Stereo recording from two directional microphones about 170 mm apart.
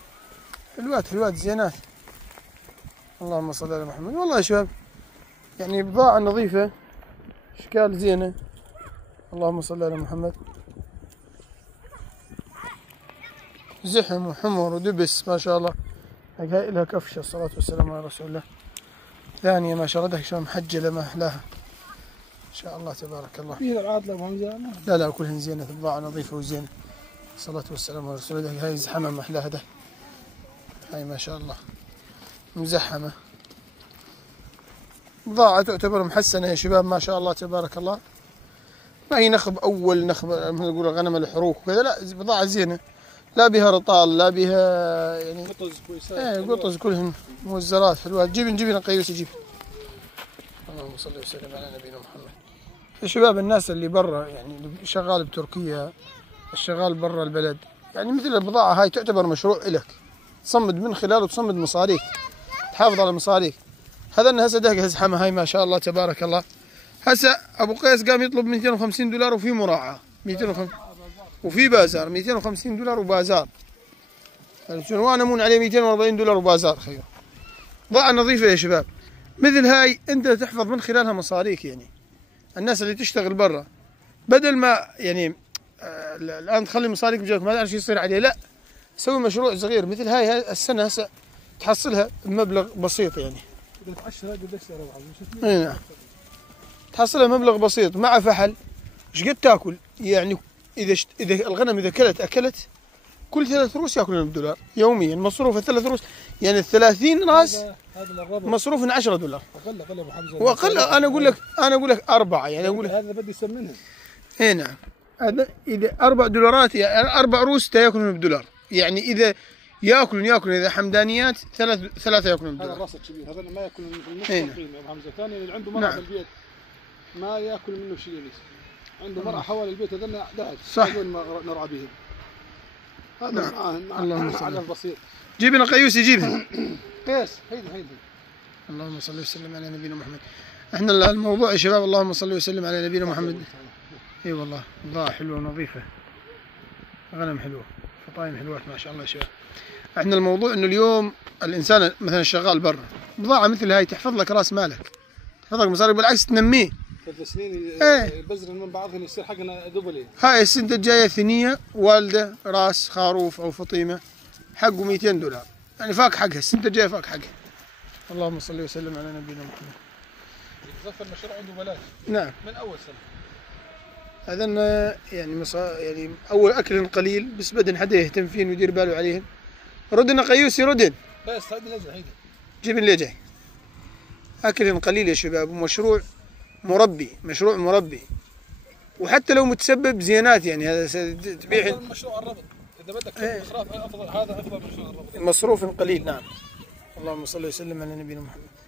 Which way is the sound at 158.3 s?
25° left (ahead or behind).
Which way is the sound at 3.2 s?
5° right (ahead or behind).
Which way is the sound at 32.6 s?
10° right (ahead or behind).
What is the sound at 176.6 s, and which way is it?
Speech, centre (ahead or behind).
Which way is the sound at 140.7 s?
10° right (ahead or behind).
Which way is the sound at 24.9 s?
Centre (ahead or behind).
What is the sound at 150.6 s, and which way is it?
A man's voice, 10° right (ahead or behind).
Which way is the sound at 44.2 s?
5° right (ahead or behind).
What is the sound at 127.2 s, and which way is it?
Speech, 25° left (ahead or behind).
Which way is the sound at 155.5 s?
10° right (ahead or behind).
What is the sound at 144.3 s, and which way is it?
Speech, 15° left (ahead or behind).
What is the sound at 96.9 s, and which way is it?
Speech, 5° right (ahead or behind).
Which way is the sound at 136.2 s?
20° left (ahead or behind).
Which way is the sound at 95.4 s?
5° right (ahead or behind).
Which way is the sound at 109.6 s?
30° left (ahead or behind).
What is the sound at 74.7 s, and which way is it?
Speech, 10° right (ahead or behind).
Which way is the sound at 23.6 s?
20° left (ahead or behind).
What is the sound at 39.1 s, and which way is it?
Speech, 15° right (ahead or behind).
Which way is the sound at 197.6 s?
5° right (ahead or behind).